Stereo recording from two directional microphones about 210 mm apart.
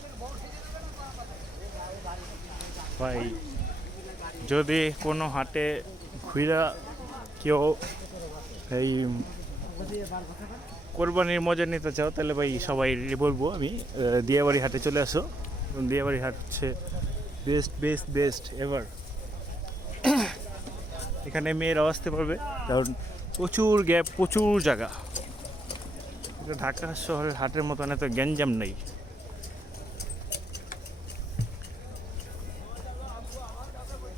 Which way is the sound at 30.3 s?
50° left (ahead or behind).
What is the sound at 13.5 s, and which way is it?
Speech, 20° right (ahead or behind).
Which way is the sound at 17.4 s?
20° right (ahead or behind).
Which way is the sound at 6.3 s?
15° right (ahead or behind).